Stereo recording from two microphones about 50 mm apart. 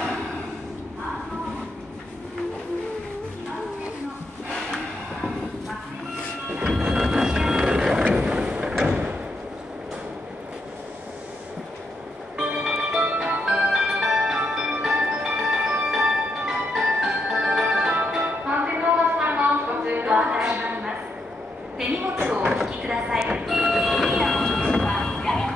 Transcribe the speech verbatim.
手荷物をお引きください。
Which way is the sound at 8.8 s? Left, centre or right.
Right.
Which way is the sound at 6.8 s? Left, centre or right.
Centre.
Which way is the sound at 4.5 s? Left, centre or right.
Centre.